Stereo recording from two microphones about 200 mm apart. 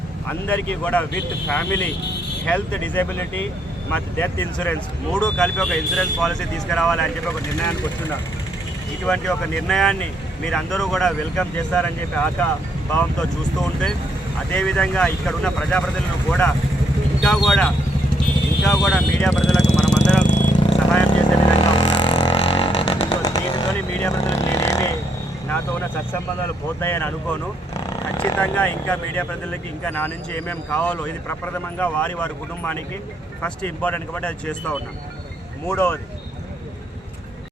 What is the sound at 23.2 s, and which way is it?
Vehicle, 20° left (ahead or behind).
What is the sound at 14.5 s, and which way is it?
Speech, 5° left (ahead or behind).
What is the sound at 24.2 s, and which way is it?
Vehicle, 35° left (ahead or behind).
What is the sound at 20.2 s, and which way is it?
Vehicle, 40° left (ahead or behind).